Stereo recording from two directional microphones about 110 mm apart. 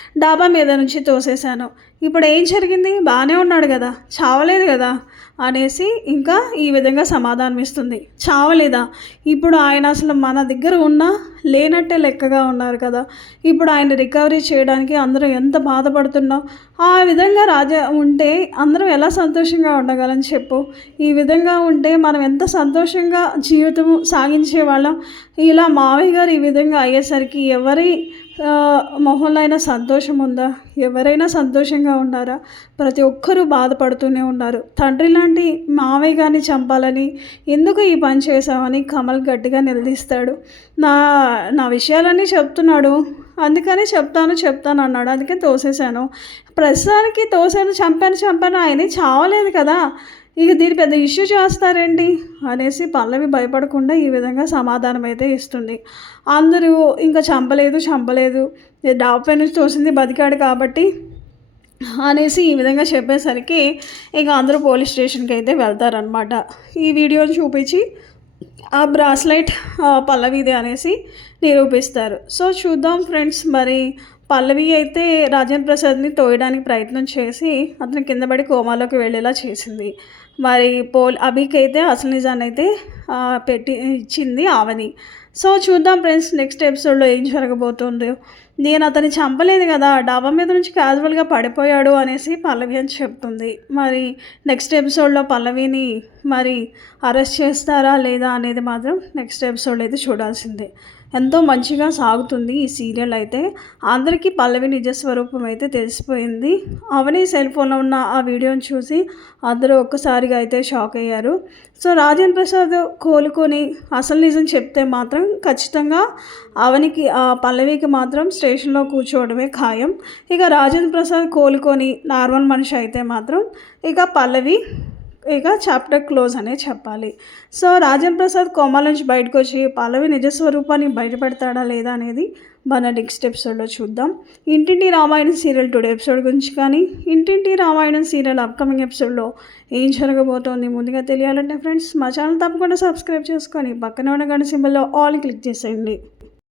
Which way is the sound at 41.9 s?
55° left (ahead or behind).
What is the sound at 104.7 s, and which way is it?
A woman's voice, 35° left (ahead or behind).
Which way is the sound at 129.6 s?
35° left (ahead or behind).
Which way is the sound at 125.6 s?
45° left (ahead or behind).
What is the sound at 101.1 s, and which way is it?
A woman's voice, 40° left (ahead or behind).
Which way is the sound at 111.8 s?
35° left (ahead or behind).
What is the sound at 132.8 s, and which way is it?
Speech, 55° left (ahead or behind).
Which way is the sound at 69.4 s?
50° left (ahead or behind).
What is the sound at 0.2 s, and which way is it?
A woman's voice, 50° left (ahead or behind).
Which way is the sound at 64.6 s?
60° left (ahead or behind).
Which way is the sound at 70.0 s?
65° left (ahead or behind).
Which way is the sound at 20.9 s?
45° left (ahead or behind).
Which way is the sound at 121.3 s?
65° left (ahead or behind).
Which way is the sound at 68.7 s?
85° left.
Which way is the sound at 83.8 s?
50° left (ahead or behind).